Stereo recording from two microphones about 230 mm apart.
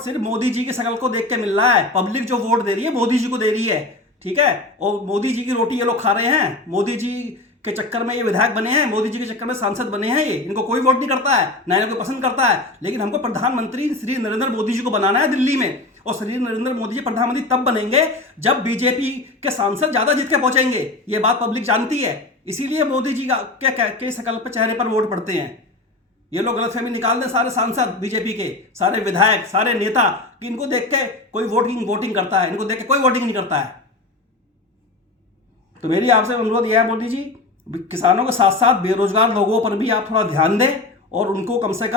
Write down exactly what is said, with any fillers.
सिर्फ मोदी जी की शकल को देख के मिल रहा है। पब्लिक जो वोट दे रही है मोदी जी को दे रही है, ठीक है। और मोदी जी की रोटी ये लोग खा रहे हैं, मोदी जी के चक्कर में ये विधायक बने हैं, मोदी जी के चक्कर में सांसद बने हैं। ये इनको कोई वोट नहीं करता है, ना इनको पसंद करता है, लेकिन हमको प्रधानमंत्री श्री नरेंद्र मोदी जी को बनाना है दिल्ली में। और श्री नरेंद्र मोदी जी प्रधानमंत्री तब बनेंगे जब बीजेपी के सांसद ज्यादा जीत के पहुंचेंगे। ये बात पब्लिक जानती है, इसीलिए मोदी जी का के शकल पे चेहरे पर वोट पड़ते हैं। ये लोग गलतफहमी निकाल दें सारे सांसद बीजेपी के, सारे विधायक, सारे नेता कि इनको देख के कोई वोटिंग वोटिंग करता है, इनको देख के कोई वोटिंग नहीं करता है। तो मेरी आपसे अनुरोध यह है मोदी जी, किसानों के साथ साथ बेरोजगार लोगों पर भी आप थोड़ा ध्यान दें और उनको कम से कम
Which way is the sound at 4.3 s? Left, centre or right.
Right.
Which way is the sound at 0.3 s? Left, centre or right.
Right.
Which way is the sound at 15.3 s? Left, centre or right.
Right.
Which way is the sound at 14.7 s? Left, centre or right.
Centre.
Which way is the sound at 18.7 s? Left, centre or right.
Right.